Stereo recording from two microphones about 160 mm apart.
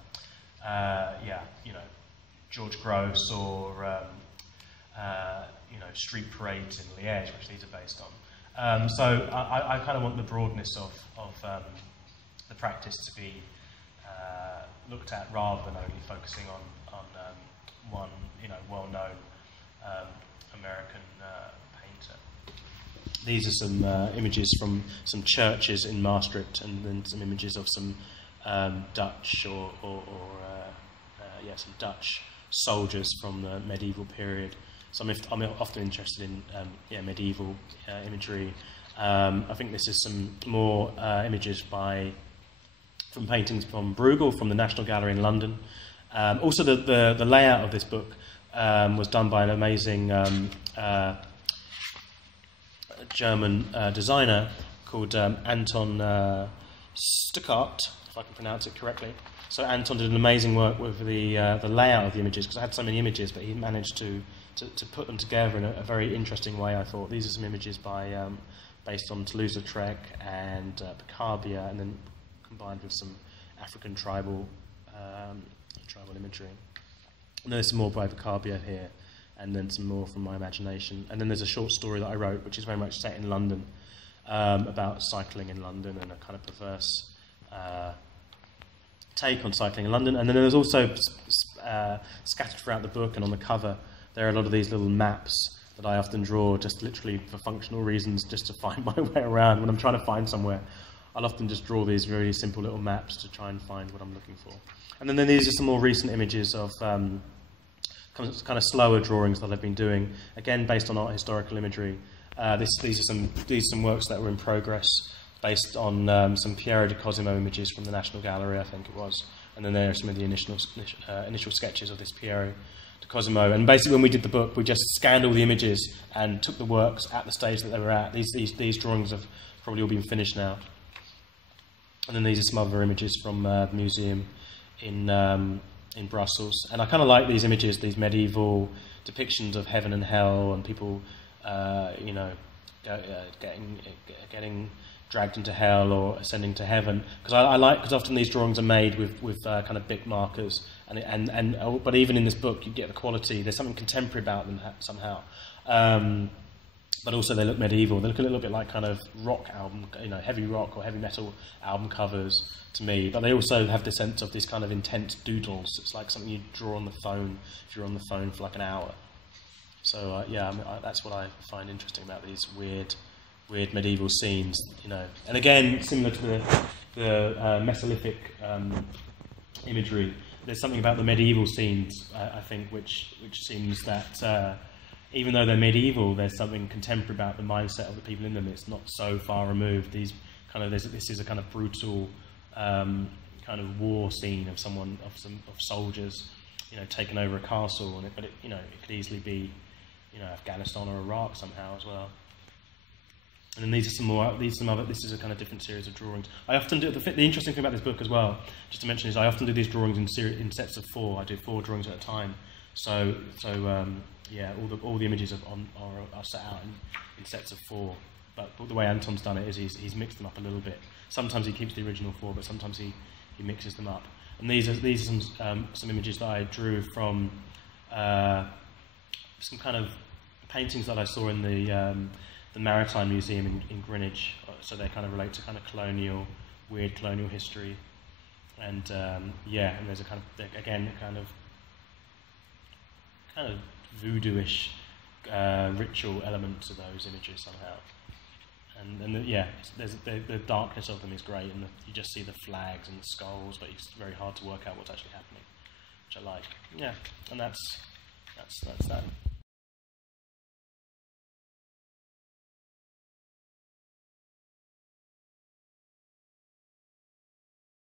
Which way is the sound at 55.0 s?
35° left (ahead or behind).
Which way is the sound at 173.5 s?
35° left (ahead or behind).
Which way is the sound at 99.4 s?
25° left (ahead or behind).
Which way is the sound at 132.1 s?
35° left (ahead or behind).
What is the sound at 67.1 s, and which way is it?
Speech, 25° left (ahead or behind).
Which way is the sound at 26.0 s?
25° left (ahead or behind).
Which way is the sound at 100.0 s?
Centre (ahead or behind).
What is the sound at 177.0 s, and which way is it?
Speech, 20° left (ahead or behind).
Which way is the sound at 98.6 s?
5° left (ahead or behind).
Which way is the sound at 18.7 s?
5° left (ahead or behind).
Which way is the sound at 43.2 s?
25° left (ahead or behind).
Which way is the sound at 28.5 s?
15° left (ahead or behind).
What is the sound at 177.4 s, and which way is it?
Speech, 35° left (ahead or behind).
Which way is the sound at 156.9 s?
35° left (ahead or behind).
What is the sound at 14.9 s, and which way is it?
Speech, 5° left (ahead or behind).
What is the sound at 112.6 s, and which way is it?
Speech, 35° left (ahead or behind).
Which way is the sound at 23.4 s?
35° left (ahead or behind).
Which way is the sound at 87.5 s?
5° left (ahead or behind).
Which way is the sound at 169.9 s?
30° left (ahead or behind).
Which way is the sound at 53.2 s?
20° left (ahead or behind).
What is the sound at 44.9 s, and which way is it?
A man's voice, 30° left (ahead or behind).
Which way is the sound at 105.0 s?
Centre (ahead or behind).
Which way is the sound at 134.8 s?
35° left (ahead or behind).